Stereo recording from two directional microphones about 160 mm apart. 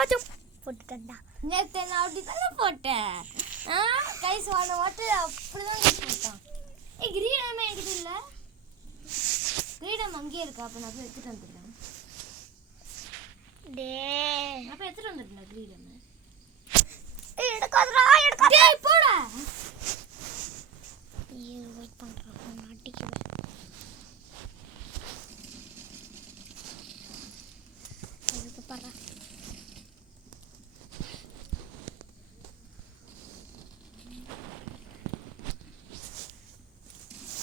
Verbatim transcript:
போட்டுட்டேன்டா. நேற்று நான் அப்படி தானே போட்டேன். ஆ கை சோழ மட்டும் அப்படிதான் போட்டான். ஏ கிரீடம் என்கிட்ட இல்லை. கிரீடம் அங்கேயே இருக்கா. அப்போ நான் போய் எடுத்துட்டு வந்துடுறேன். டே அப்போ எடுத்துட்டு வந்துடுறேன் கிரீடம். எடுக்காதடா எடுக்காத. டேய் போடா. ஐயோ வெயிட் பண்றேன். நான் அடிக்குவேன். இதுக்கு பாரு.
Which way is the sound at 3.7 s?
35° right (ahead or behind).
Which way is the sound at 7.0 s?
20° right (ahead or behind).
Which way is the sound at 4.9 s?
15° right (ahead or behind).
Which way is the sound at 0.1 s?
Centre (ahead or behind).